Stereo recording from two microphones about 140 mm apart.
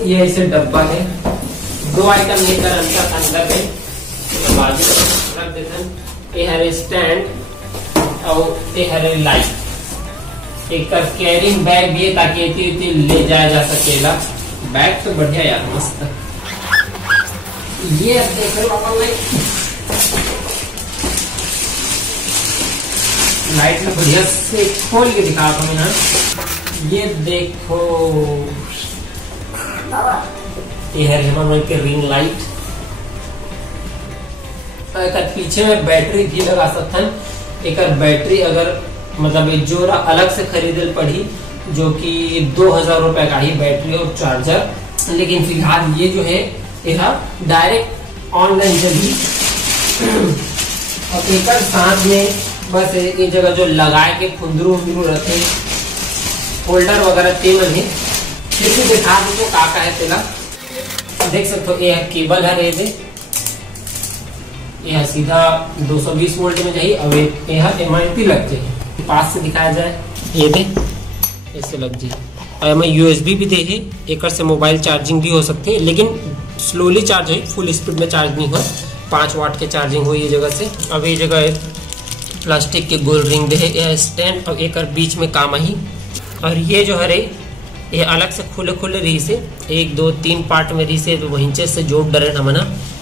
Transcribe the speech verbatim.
ये ऐसे डब्बा है, दो आइटम लेकर अंदर अंदर है बाजू रख देते। ये है स्टैंड और ये है लाइट। एक कैरिंग बैग भी है ताकि इतनी ले जाया जा सकेला। बैग तो बढ़िया यार, मस्त। ये अब देख लो अपन लाइट में बढ़िया से खोल के दिखा हूँ ना। ये देखो ये है हमारे के रिंग लाइट। पीछे में बैटरी भी लगा सकते। एक बैटरी अगर मतलब जोड़ा अलग से खरीदल पड़ी, जो कि दो हजार रुपए का ही बैटरी और चार्जर। लेकिन फिलहाल ये जो है यह डायरेक्ट ऑनलाइन चली। और एक साथ में बस ये जगह जो लगाए के फुंदरू उंदरू रखे होल्डर वगैरह तेमन है। फिर भी दिखा दो का का है तेला। देख सकते हो ये केबल है रे, यह सीधा दो सौ बीस वोल्ट में जाइए। अब यह एम आई पी लगते हैं, पास से दिखाया जाए ये दे ऐसे लग जाए। और हमें यूएसबी भी दे है, एक से मोबाइल चार्जिंग भी हो सकते हैं, लेकिन स्लोली चार्ज है, फुल स्पीड में चार्ज नहीं हो। पाँच वाट के चार्जिंग हो ये जगह से। अब ये जगह प्लास्टिक के गोल रिंग दे है, यह स्टैंड और एक बीच में काम आई। और ये जो है ये अलग से खुले खुले रही से एक दो तीन पार्ट में रही से वहीं से जोड़ डरे हमना।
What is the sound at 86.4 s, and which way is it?
A man's voice, 15° right (ahead or behind).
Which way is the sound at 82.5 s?
25° right (ahead or behind).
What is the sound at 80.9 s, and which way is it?
A man's voice, 25° right (ahead or behind).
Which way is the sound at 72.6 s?
35° right (ahead or behind).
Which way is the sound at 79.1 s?
25° right (ahead or behind).